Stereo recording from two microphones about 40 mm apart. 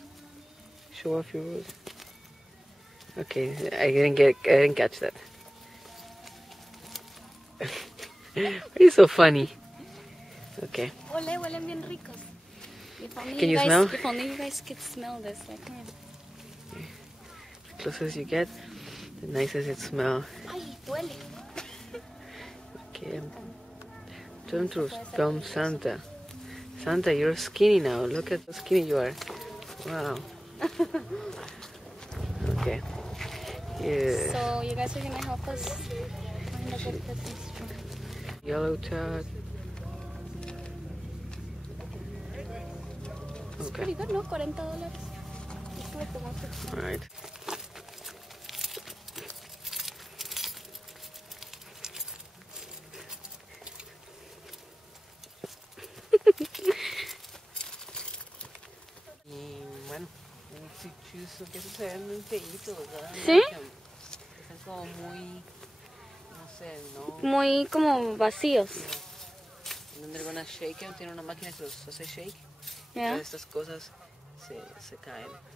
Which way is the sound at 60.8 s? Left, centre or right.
Centre.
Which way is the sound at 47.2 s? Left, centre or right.
Centre.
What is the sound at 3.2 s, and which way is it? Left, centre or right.
A woman's voice, centre.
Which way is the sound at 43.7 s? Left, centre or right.
Centre.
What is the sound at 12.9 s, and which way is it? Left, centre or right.
A woman's voice, centre.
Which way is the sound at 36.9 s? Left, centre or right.
Centre.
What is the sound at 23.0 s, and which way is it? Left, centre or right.
Speech, centre.